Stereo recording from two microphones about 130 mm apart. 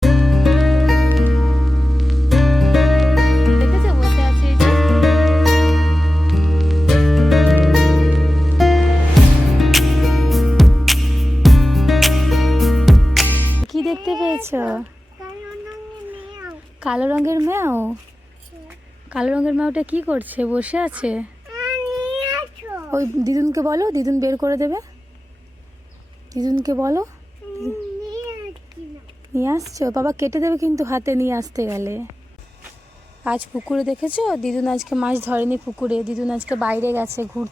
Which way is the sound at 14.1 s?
5° right (ahead or behind).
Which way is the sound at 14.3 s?
15° right (ahead or behind).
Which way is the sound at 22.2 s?
30° right (ahead or behind).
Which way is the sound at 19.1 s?
5° right (ahead or behind).